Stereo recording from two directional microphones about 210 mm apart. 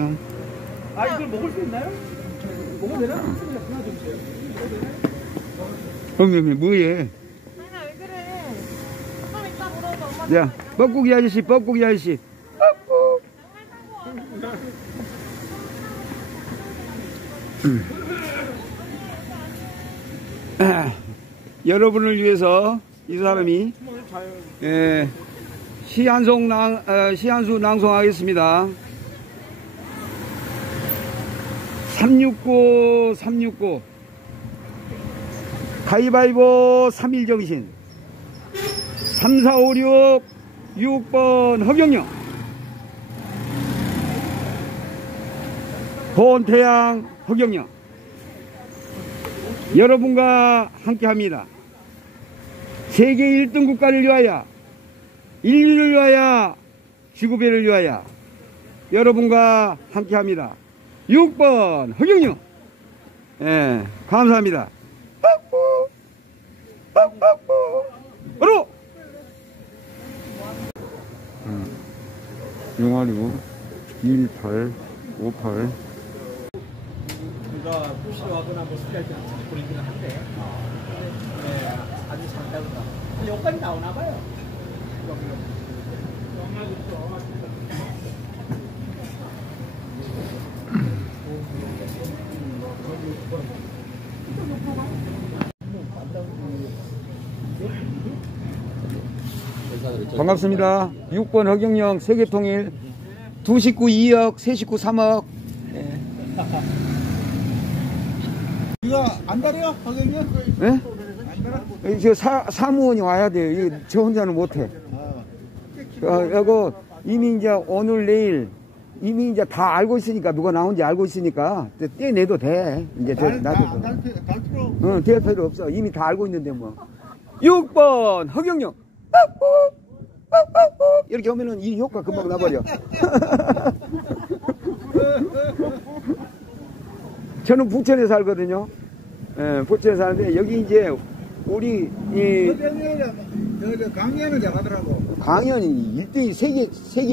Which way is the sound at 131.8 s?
15° left (ahead or behind).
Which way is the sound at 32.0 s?
45° right (ahead or behind).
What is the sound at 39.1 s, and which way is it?
A man's voice, 40° right (ahead or behind).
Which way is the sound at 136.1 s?
10° left (ahead or behind).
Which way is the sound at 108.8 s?
25° left (ahead or behind).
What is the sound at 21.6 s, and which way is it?
A man's voice, 35° right (ahead or behind).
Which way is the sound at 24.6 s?
50° right (ahead or behind).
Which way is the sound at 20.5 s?
35° right (ahead or behind).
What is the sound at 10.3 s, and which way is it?
Speech, 50° right (ahead or behind).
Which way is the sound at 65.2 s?
30° right (ahead or behind).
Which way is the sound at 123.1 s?
40° left (ahead or behind).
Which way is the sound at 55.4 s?
45° right (ahead or behind).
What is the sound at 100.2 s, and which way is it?
Speech, 10° right (ahead or behind).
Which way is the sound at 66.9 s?
35° right (ahead or behind).